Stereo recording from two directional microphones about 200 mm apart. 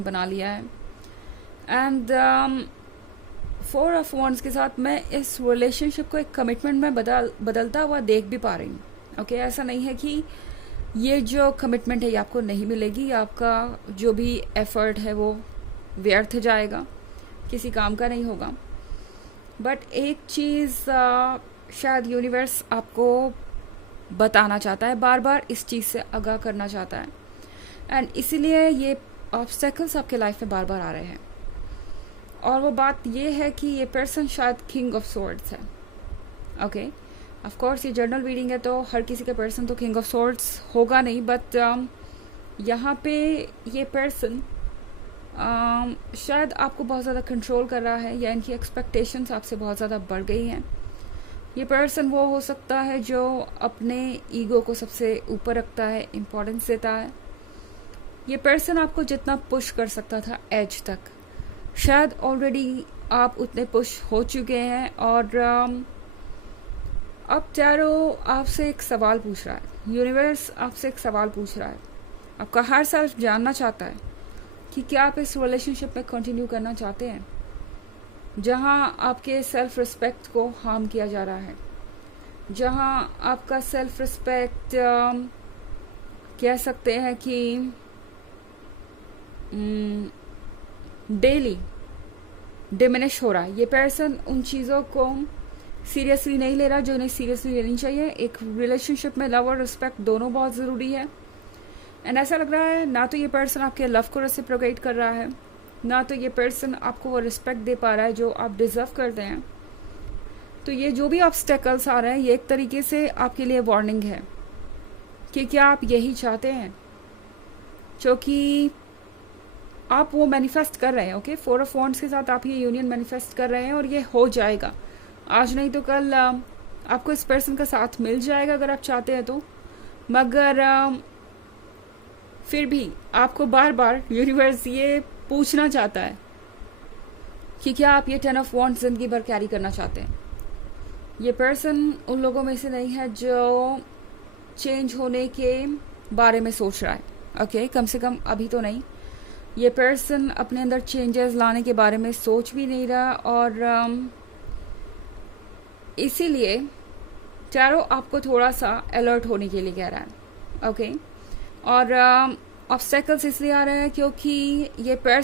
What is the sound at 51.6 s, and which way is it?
Speech, 50° right (ahead or behind).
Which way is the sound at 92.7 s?
55° right (ahead or behind).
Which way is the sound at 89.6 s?
50° right (ahead or behind).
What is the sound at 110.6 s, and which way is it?
A woman's voice, 50° right (ahead or behind).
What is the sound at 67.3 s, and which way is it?
Speech, 55° right (ahead or behind).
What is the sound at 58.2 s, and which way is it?
Speech, 55° right (ahead or behind).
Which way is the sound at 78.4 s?
50° right (ahead or behind).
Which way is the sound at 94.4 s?
50° right (ahead or behind).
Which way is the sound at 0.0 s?
50° right (ahead or behind).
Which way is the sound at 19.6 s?
55° right (ahead or behind).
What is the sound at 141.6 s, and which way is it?
A woman's voice, 50° right (ahead or behind).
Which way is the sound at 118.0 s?
55° right (ahead or behind).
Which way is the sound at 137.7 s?
50° right (ahead or behind).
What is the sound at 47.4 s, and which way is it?
Speech, 50° right (ahead or behind).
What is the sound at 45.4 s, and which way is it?
A woman's voice, 55° right (ahead or behind).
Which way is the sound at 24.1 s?
55° right (ahead or behind).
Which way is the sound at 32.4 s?
50° right (ahead or behind).